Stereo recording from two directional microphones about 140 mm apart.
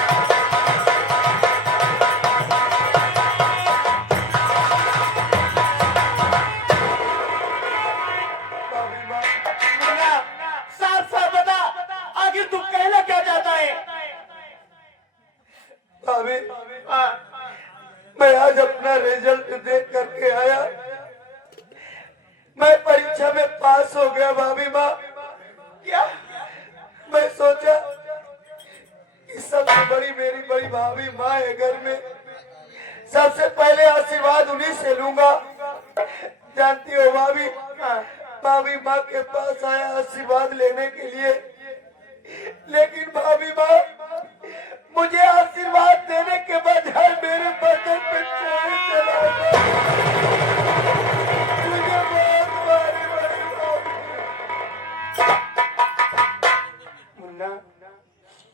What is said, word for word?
मैं आज अपना रिजल्ट देख करके आया, मैं परीक्षा में पास हो गया भाभी माँ। क्या मैं सोचा कि सबसे बड़ी मेरी बड़ी भाभी माँ है घर में, सबसे पहले आशीर्वाद उन्हीं से लूंगा। जानती हो भाभी, भाभी माँ के पास आया आशीर्वाद लेने के लिए, लेकिन भाभी माँ मुझे आशीर्वाद देने के बजाय मेरे बदन पे कोई चला गया। मुझे बहुत मारी बड़ी मुन्ना,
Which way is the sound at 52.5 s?
20° right (ahead or behind).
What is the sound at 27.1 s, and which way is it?
A man's voice, 20° right (ahead or behind).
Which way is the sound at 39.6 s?
20° right (ahead or behind).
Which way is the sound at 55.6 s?
50° left (ahead or behind).